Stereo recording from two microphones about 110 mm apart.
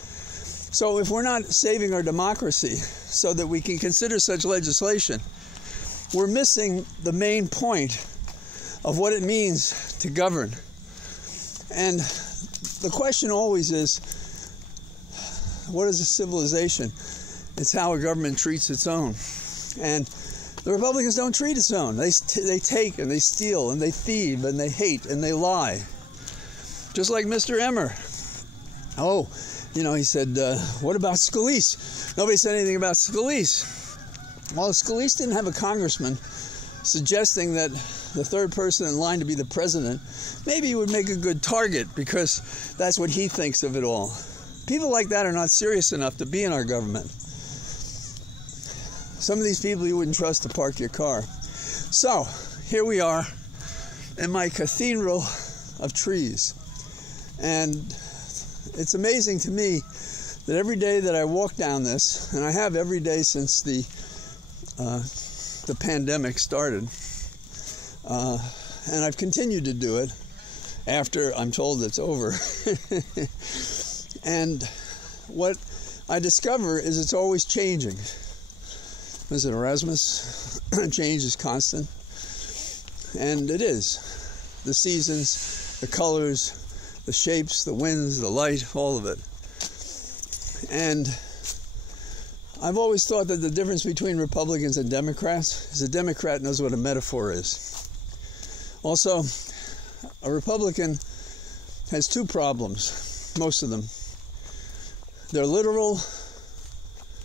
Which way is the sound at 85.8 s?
35° left (ahead or behind).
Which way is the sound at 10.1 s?
5° right (ahead or behind).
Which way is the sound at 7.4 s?
30° left (ahead or behind).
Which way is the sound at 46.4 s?
25° left (ahead or behind).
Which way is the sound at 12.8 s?
40° left (ahead or behind).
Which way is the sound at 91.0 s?
35° left (ahead or behind).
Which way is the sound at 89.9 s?
20° left (ahead or behind).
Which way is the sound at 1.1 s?
25° left (ahead or behind).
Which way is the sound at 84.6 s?
40° left (ahead or behind).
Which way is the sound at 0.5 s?
25° left (ahead or behind).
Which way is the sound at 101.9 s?
35° left (ahead or behind).